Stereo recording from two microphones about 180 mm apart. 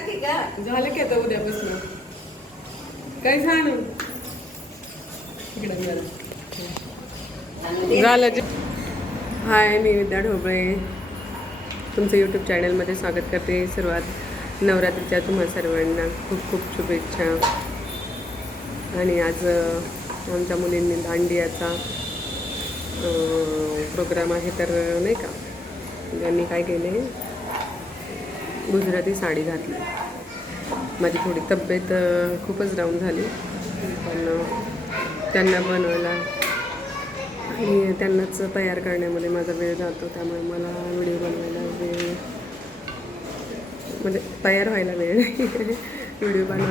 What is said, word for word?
झालं की आता उद्यापासून काय सांग झालं. हाय, मी विद्या ढोबळे तुमचं यूट्यूब चॅनलमध्ये स्वागत करते. सर्वात नवरात्रीच्या तुम्हा सर्वांना खूप खूप शुभेच्छा. आणि आज आमच्या मुलींनी दांडियाचा प्रोग्राम आहे, तर नाही का त्यांनी काय केले, गुजराती साडी घातली. माझी थोडी तब्येत खूपच डाऊन झाली, पण त्यांना बनवायला आणि त्यांनाच तयार करण्यामध्ये माझा वेळ जातो, त्यामुळे मला व्हिडिओ बनवायला वेळ म्हणजे तयार व्हायला वेळ नाही व्हिडिओ बनवा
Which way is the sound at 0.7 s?
50° left (ahead or behind).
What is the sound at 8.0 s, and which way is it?
Speech, centre (ahead or behind).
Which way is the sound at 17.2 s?
5° left (ahead or behind).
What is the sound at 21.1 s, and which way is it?
Speech, 5° left (ahead or behind).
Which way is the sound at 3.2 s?
55° left (ahead or behind).